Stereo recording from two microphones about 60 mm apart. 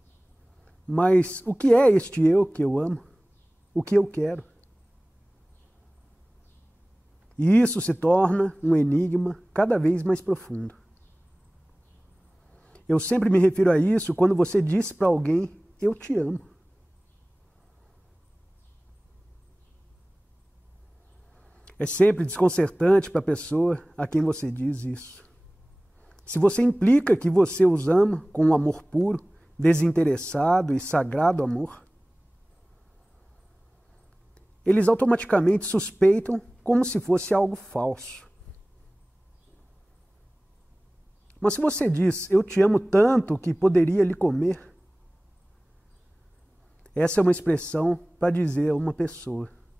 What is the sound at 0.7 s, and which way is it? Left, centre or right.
Speech, centre.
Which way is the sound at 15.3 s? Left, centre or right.
Centre.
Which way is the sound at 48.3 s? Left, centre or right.
Left.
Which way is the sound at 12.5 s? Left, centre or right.
Centre.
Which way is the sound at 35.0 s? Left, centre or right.
Centre.